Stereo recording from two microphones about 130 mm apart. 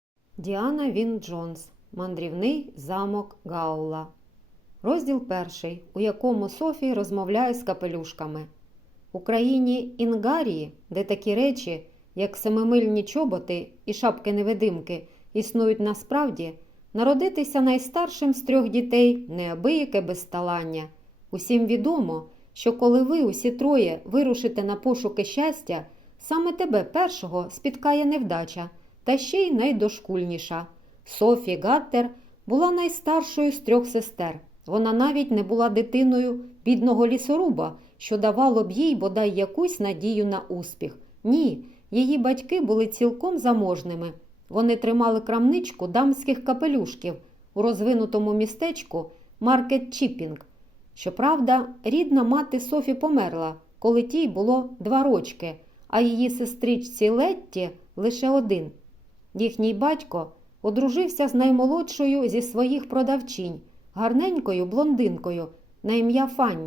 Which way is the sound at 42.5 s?
35° right (ahead or behind).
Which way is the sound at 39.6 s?
90° right.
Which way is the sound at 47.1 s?
35° right (ahead or behind).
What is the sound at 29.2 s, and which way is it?
Speech, 75° right (ahead or behind).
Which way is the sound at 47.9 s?
35° right (ahead or behind).